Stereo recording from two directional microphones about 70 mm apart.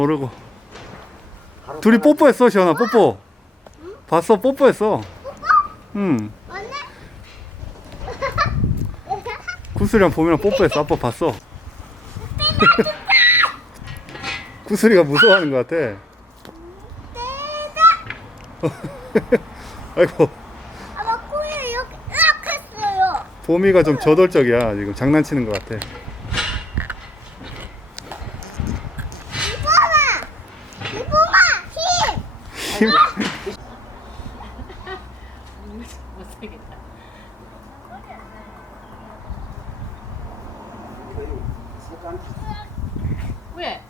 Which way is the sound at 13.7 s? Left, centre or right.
Centre.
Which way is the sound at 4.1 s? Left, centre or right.
Centre.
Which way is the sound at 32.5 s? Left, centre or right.
Centre.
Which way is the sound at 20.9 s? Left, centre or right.
Right.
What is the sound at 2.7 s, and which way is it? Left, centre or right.
Speech, centre.